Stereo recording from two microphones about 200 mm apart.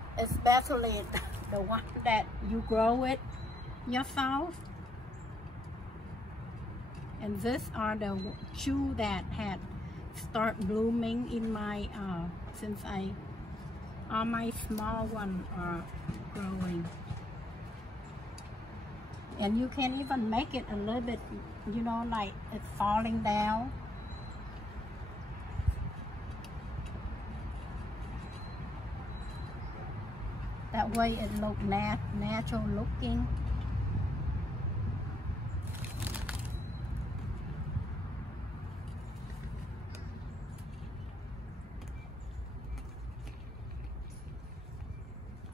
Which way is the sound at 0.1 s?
15° right (ahead or behind).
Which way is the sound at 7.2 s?
Centre (ahead or behind).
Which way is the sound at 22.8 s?
10° right (ahead or behind).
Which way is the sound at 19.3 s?
15° right (ahead or behind).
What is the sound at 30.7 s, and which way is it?
Speech, 15° right (ahead or behind).